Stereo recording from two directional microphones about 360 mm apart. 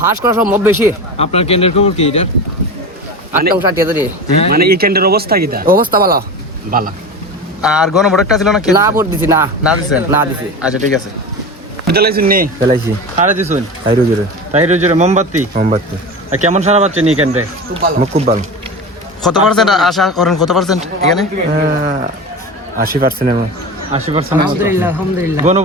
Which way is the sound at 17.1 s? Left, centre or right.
Right.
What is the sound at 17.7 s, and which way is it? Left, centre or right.
Speech, centre.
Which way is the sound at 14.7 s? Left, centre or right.
Centre.